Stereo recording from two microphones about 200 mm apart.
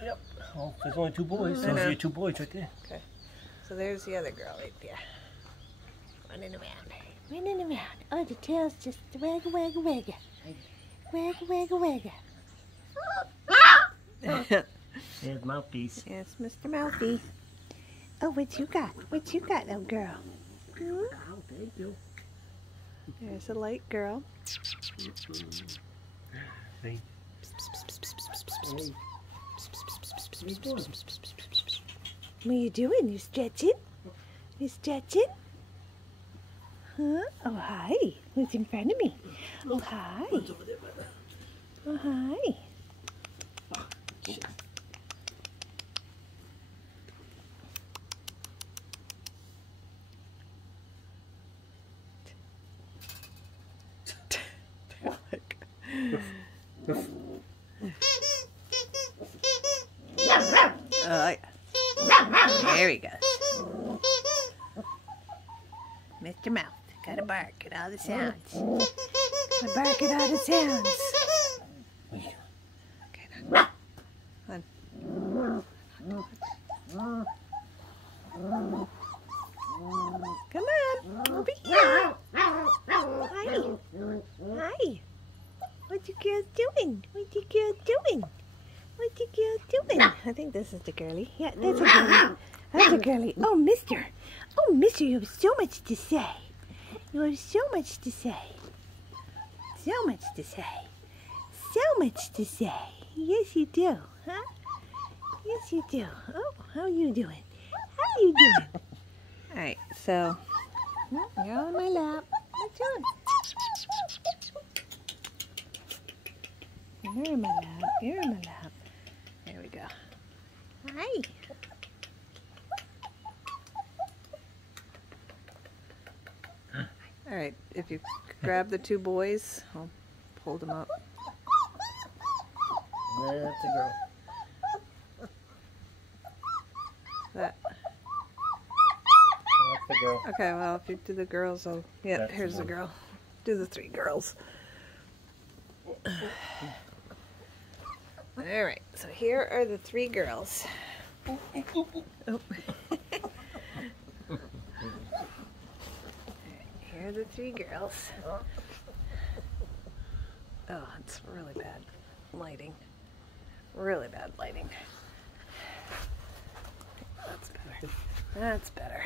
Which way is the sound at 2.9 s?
Centre (ahead or behind).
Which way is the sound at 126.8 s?
Centre (ahead or behind).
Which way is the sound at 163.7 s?
5° right (ahead or behind).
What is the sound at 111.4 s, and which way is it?
Dog, 5° right (ahead or behind).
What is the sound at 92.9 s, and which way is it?
A woman's voice, 5° right (ahead or behind).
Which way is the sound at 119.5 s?
Centre (ahead or behind).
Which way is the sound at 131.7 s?
10° left (ahead or behind).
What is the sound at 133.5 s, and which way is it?
Speech, 15° left (ahead or behind).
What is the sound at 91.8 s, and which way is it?
Speech, 60° left (ahead or behind).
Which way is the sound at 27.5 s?
Centre (ahead or behind).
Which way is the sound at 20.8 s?
55° left (ahead or behind).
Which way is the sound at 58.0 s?
45° left (ahead or behind).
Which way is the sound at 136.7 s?
15° left (ahead or behind).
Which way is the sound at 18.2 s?
Centre (ahead or behind).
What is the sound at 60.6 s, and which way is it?
Dog, 20° left (ahead or behind).